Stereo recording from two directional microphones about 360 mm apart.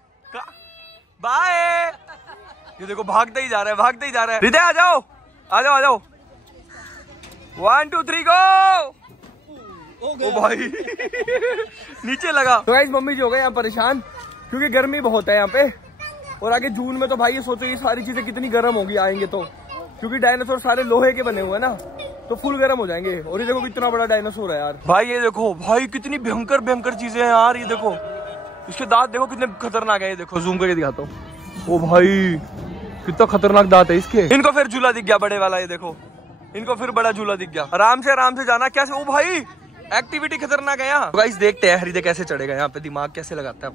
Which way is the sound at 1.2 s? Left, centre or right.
Centre.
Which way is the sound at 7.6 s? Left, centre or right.
Centre.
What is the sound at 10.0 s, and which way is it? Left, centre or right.
A man's voice, centre.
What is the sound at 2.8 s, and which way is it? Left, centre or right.
Speech, centre.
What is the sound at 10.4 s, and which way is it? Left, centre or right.
A man's voice, centre.